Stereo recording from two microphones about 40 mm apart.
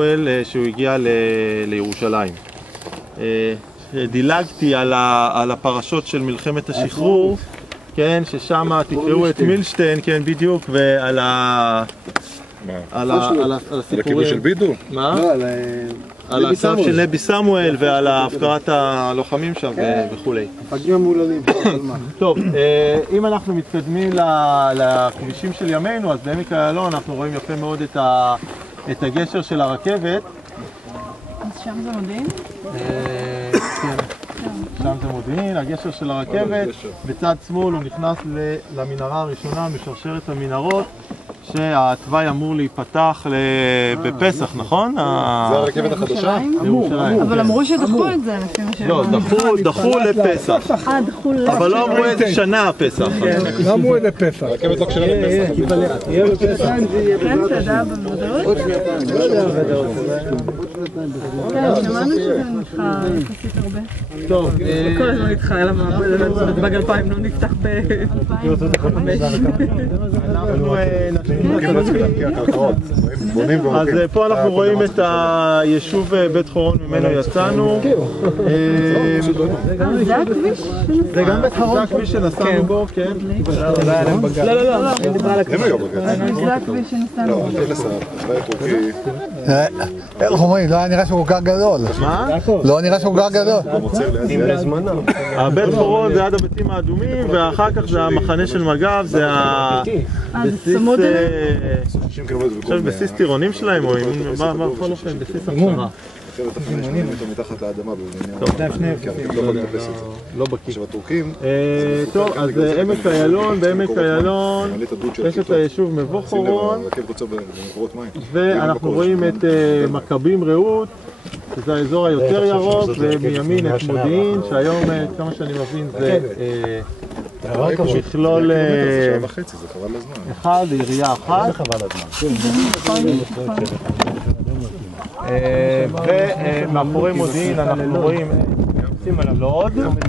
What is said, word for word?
שהוא הגיע ל... לירושלים. דילגתי על, ה... על הפרשות של מלחמת השחרור, כן, ששם תקראו את מילשטיין, כן, בדיוק, ועל ה... על הסיפורים. על הכיבוש של בידו? מה? לא, על... על הצו של נבי סמואל ועל הפקרת הלוחמים שם וכולי. הפגים המעוללים. טוב, אם אנחנו מתקדמים לכבישים של ימינו, אז בעמק איילון אנחנו רואים יפה מאוד את הגשר של הרכבת. אז שם זה מודיעין? כן, שם זה מודיעין, הגשר של הרכבת. בצד שמאל הוא נכנס למנהרה הראשונה משרשרת המנהרות. שהתוואי אמור להיפתח בפסח, נכון? זה הרכבת החדשה? אבל אמרו שדחו את זה לפי מה שאמרו. לא, דחו לפסח. אבל לא אמרו איזה שנה הפסח. לא אמרו איזה פסח. הרכבת לא קשרה לפסח. יהיה בפסח. כן, אתה יודע בוודאות? עוד שנתיים. לא יודע בוודאות. כן, שמענו שזה נדחה יחסית הרבה. טוב. כל הזמן נדחה, למה בנתב"ג אלפיים לא נפתח בחמש. אז פה אנחנו רואים את היישוב בית חורון ממנו יצאנו. זה הכביש? זה גם בית חורון? זה הכביש שנסענו בו, כן. לא, לא, לא, אני דיברה על הכביש. זה הכביש שנסענו בו. איך אומרים? לא היה נראה שהוא כל כך גדול. מה? לא נראה שהוא כל כך גדול. הבית חורון זה עד הבתים האדומים, ואחר כך זה המחנה של מג"ב, זה ה... צמוד עכשיו בסיס טירונים שלהם או אימון, מה בכל אופן? בסיס הכשרה. אחרת החמש מטר מתחת לאדמה בבניין. לא בקיא. עכשיו הטורקים... טוב, אז עמק איילון, בעמק איילון יש את היישוב מבוא חורון ואנחנו רואים את מכבים רעות, שזה האזור היותר ירוק, ומימין את מודיעין, שהיום, כמה שאני מבין, זה מכלול אחד, עירייה אחת. זה חבל הזמן. ומאחורי מודיעין אנחנו רואים לוד.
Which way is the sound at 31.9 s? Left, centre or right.
Right.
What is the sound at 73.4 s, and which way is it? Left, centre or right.
Speech, centre.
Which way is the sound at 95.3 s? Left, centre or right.
Centre.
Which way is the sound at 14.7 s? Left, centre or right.
Right.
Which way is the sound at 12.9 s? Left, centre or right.
Right.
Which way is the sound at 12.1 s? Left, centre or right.
Centre.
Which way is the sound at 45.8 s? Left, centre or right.
Centre.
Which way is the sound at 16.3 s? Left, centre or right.
Right.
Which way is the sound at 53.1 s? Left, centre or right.
Right.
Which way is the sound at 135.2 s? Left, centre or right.
Centre.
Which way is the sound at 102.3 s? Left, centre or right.
Centre.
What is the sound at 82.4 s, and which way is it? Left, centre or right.
Speech, right.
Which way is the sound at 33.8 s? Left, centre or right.
Right.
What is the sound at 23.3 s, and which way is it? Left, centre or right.
Speech, right.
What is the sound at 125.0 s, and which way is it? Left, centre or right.
Speech, centre.